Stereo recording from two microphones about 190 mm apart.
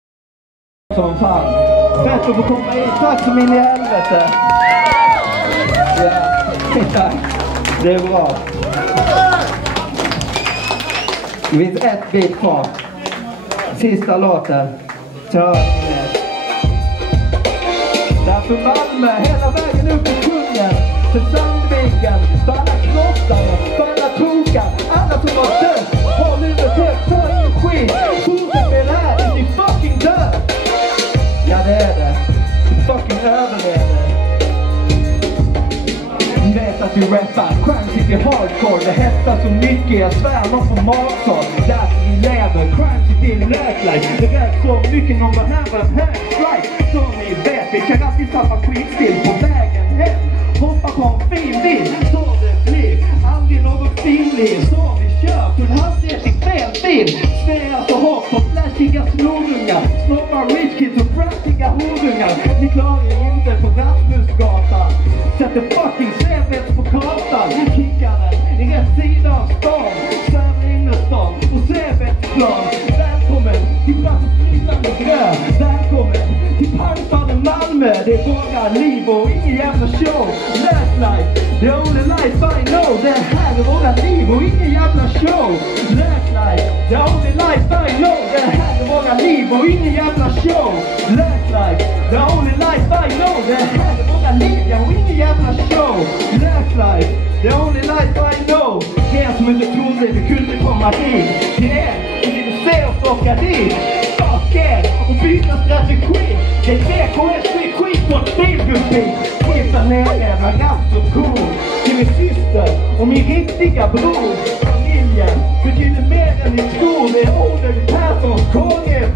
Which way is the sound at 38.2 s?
60° left (ahead or behind).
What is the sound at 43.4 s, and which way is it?
Speech, 60° left (ahead or behind).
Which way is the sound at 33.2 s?
60° left (ahead or behind).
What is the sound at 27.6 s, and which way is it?
Music, 60° left (ahead or behind).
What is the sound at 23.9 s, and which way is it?
Music, 60° left (ahead or behind).